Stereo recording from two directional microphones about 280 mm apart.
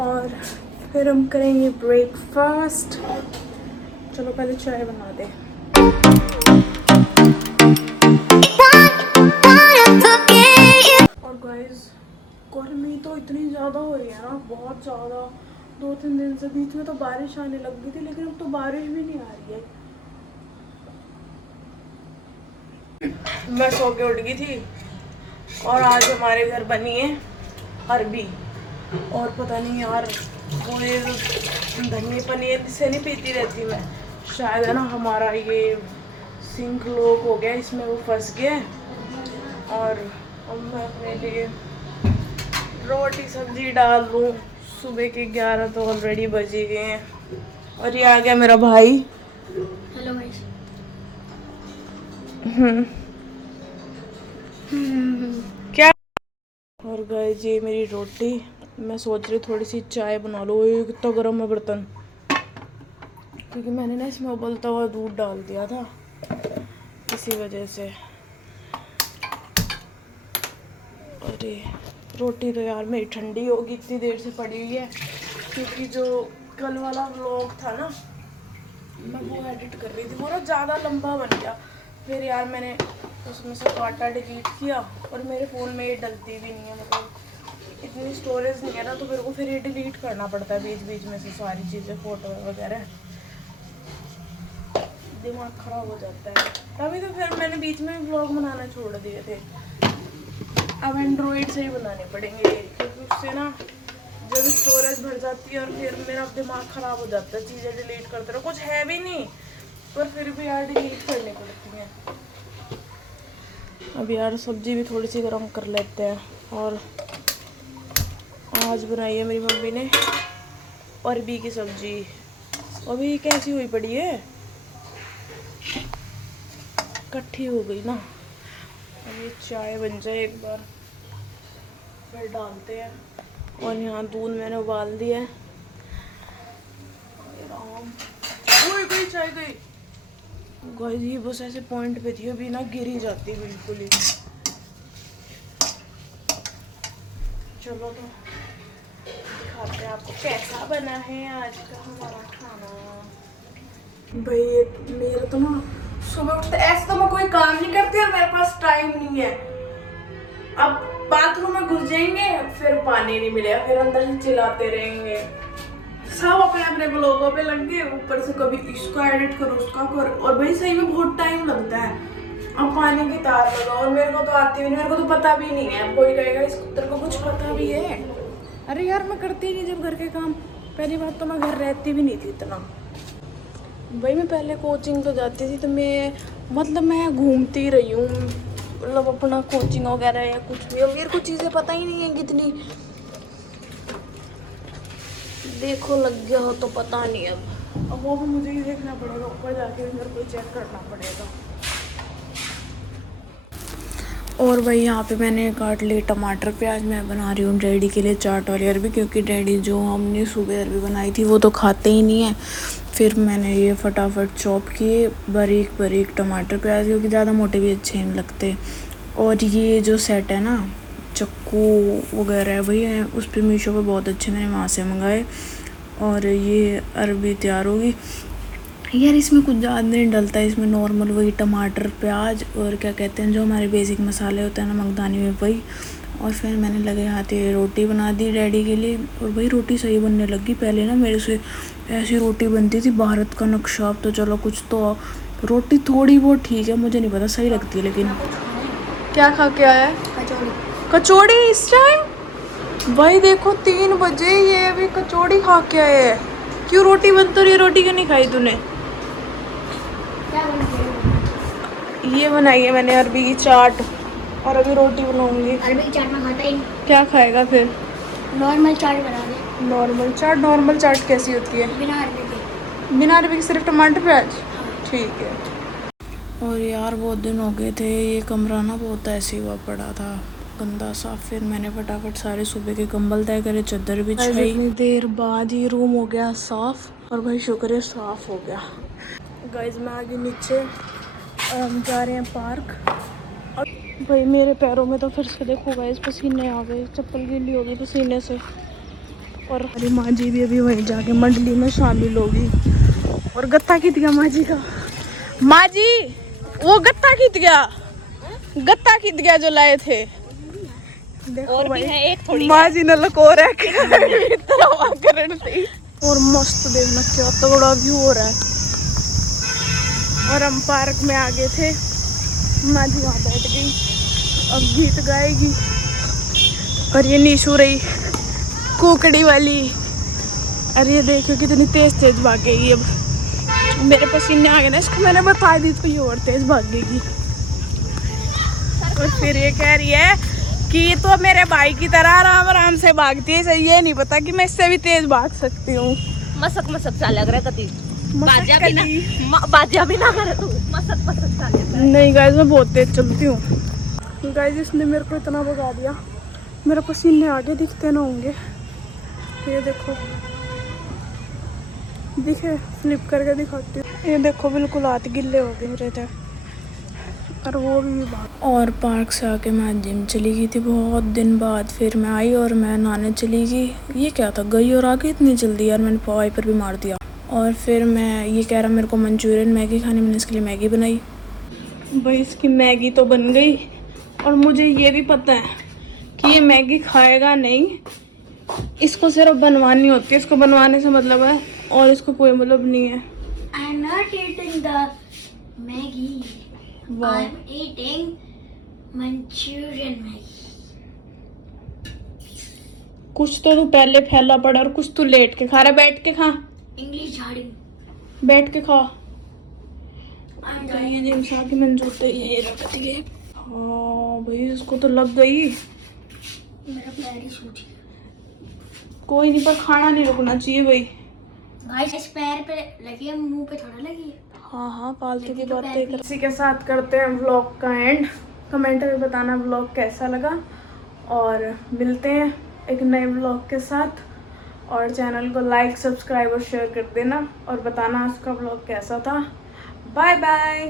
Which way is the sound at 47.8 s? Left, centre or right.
Centre.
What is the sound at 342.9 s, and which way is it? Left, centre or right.
Speech, centre.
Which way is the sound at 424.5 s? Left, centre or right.
Centre.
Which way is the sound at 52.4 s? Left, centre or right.
Centre.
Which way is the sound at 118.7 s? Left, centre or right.
Centre.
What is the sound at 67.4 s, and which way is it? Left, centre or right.
Speech, centre.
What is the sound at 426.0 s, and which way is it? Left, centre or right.
A woman's voice, centre.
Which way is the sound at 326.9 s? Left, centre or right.
Centre.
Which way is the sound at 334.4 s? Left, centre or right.
Right.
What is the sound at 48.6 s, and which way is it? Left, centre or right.
Speech, centre.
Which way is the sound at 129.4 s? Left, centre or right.
Centre.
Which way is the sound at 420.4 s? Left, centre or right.
Centre.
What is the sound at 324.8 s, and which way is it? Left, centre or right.
Speech, centre.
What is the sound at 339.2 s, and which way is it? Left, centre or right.
Speech, centre.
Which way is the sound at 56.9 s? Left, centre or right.
Centre.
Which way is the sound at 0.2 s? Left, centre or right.
Centre.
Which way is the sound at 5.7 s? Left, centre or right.
Centre.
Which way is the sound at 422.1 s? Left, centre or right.
Centre.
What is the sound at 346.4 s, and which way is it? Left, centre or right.
Speech, centre.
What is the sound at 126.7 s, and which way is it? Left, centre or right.
Speech, centre.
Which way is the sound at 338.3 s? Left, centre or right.
Right.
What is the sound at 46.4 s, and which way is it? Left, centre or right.
Speech, centre.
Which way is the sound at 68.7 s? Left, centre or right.
Centre.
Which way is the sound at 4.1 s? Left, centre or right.
Centre.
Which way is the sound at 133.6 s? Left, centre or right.
Centre.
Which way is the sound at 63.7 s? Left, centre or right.
Centre.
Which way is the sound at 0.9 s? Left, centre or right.
Centre.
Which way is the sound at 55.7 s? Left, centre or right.
Centre.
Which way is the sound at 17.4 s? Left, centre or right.
Centre.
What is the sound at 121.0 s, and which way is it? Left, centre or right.
Speech, centre.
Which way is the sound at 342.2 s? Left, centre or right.
Centre.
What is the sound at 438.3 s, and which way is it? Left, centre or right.
A woman's voice, centre.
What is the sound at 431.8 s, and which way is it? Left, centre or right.
A woman's voice, centre.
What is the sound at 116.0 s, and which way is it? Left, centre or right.
Speech, centre.